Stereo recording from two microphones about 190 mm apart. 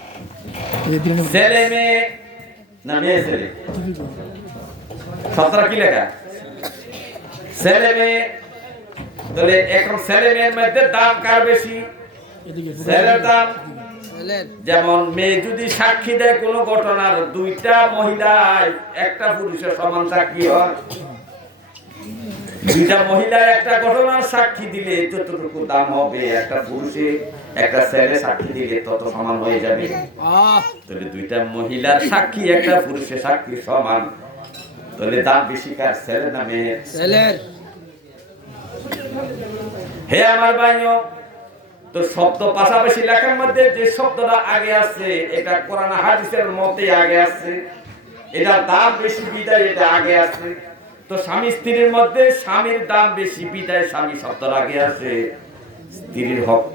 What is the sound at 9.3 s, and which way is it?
Speech, 10° right (ahead or behind).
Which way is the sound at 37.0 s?
55° left (ahead or behind).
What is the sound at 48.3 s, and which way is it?
Speech, 15° right (ahead or behind).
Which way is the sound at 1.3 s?
10° right (ahead or behind).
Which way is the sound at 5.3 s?
15° right (ahead or behind).